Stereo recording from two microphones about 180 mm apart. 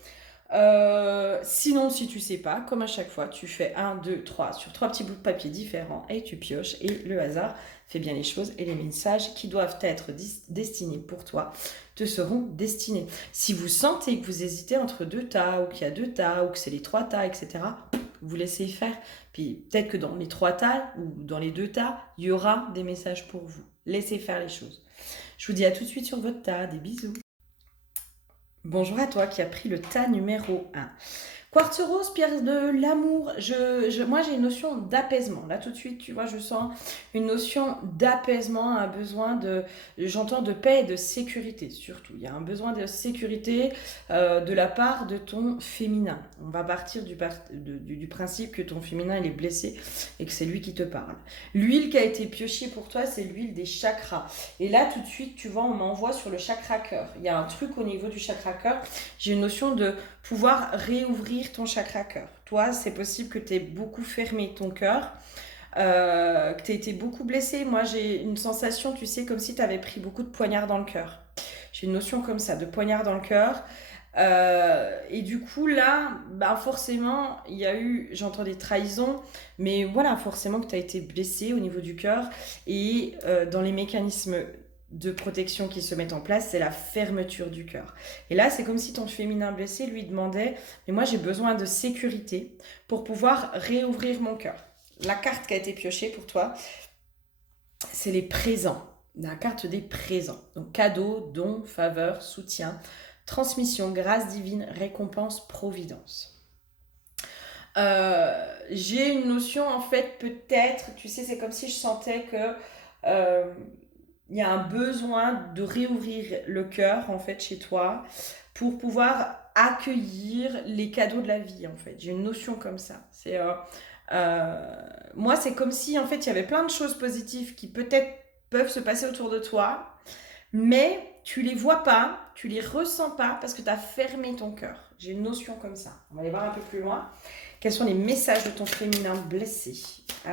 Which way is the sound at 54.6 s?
55° right (ahead or behind).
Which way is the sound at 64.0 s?
55° right (ahead or behind).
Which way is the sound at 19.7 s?
55° right (ahead or behind).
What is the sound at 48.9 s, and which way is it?
Speech, 50° right (ahead or behind).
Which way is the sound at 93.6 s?
55° right (ahead or behind).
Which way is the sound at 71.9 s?
60° right (ahead or behind).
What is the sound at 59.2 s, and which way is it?
Speech, 60° right (ahead or behind).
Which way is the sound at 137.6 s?
55° right (ahead or behind).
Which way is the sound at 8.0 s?
40° right (ahead or behind).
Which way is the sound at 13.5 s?
50° right (ahead or behind).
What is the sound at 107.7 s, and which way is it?
Speech, 55° right (ahead or behind).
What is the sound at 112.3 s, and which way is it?
Speech, 60° right (ahead or behind).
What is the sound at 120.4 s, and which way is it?
A woman's voice, 55° right (ahead or behind).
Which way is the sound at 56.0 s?
55° right (ahead or behind).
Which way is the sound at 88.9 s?
55° right (ahead or behind).